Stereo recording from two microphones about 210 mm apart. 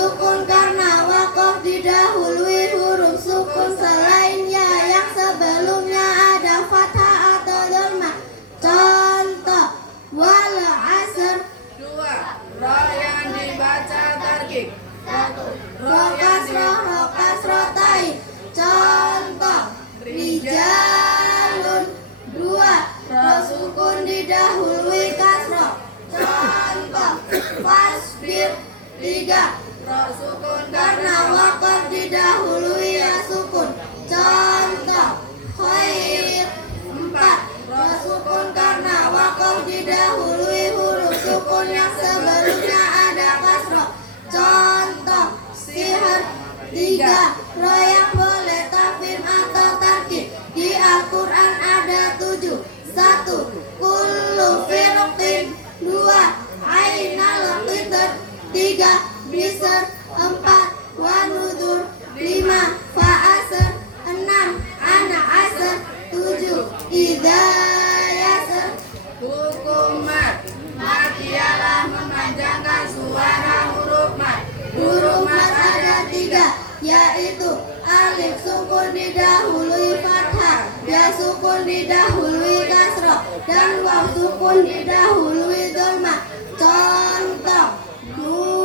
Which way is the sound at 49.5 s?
40° left (ahead or behind).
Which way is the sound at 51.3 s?
40° left (ahead or behind).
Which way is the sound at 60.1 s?
40° left (ahead or behind).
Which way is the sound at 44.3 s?
40° left (ahead or behind).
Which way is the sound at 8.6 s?
40° left (ahead or behind).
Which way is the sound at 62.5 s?
45° left (ahead or behind).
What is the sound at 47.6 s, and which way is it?
Child singing, 40° left (ahead or behind).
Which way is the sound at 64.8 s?
45° left (ahead or behind).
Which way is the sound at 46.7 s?
40° left (ahead or behind).